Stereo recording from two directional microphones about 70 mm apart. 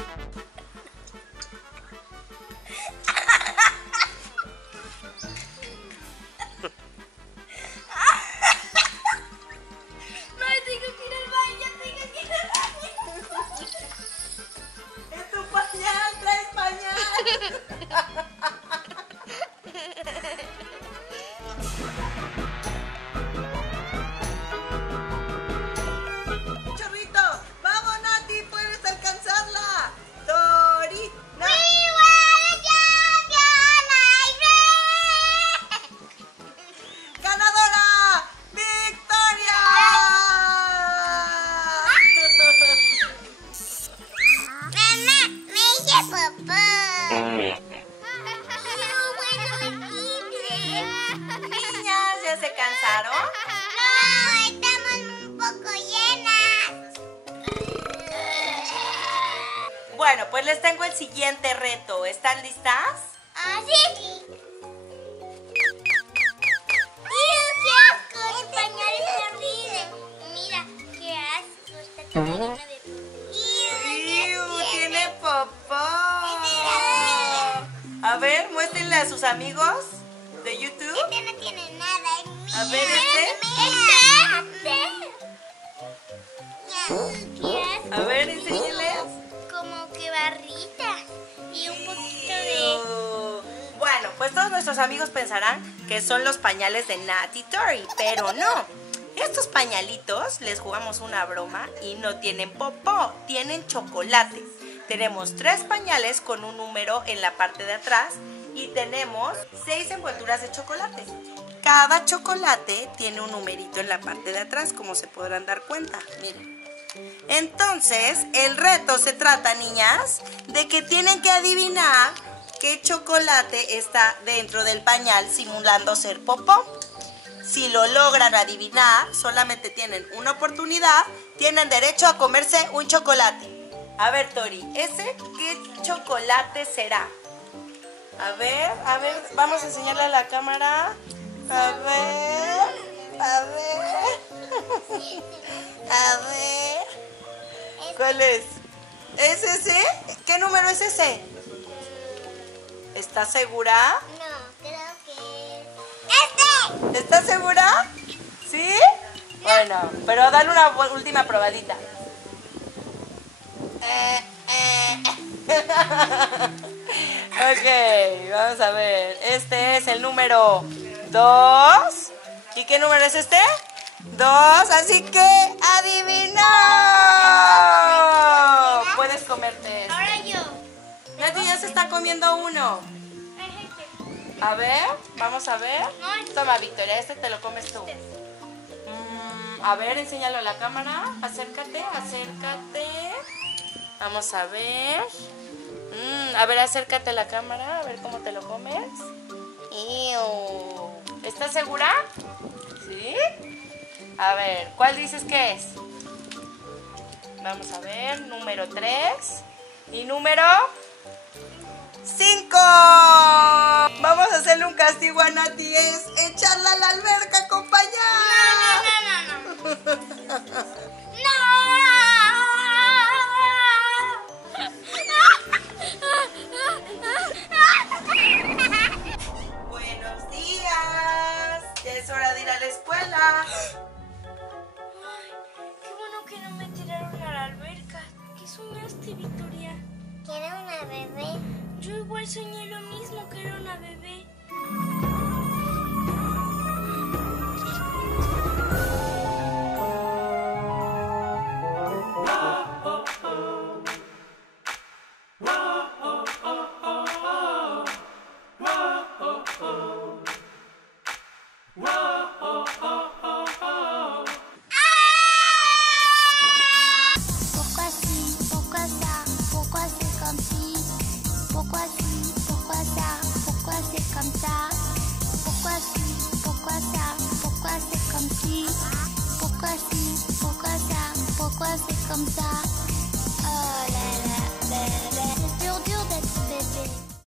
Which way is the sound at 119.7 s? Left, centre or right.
Left.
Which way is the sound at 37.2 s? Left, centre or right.
Left.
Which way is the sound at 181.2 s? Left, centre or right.
Left.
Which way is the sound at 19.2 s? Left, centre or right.
Centre.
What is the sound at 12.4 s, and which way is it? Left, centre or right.
Children playing, left.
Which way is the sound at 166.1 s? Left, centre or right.
Left.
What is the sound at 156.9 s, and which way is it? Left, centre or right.
A woman's voice, left.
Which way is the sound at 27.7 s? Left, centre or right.
Left.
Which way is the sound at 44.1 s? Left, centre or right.
Centre.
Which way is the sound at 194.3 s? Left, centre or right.
Left.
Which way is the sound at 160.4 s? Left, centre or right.
Left.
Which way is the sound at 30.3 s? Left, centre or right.
Left.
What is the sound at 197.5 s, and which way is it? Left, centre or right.
Speech, left.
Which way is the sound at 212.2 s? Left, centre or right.
Left.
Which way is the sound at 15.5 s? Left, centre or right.
Left.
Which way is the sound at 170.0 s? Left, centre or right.
Left.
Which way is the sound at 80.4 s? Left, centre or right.
Centre.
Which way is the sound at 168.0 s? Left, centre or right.
Left.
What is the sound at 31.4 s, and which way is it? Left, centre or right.
Music, centre.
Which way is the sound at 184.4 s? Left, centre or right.
Left.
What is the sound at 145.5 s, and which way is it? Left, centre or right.
Child singing, left.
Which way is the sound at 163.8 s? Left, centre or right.
Left.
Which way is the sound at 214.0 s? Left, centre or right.
Left.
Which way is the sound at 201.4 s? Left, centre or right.
Left.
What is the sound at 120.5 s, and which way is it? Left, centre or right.
A woman's voice, left.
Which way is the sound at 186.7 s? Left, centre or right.
Left.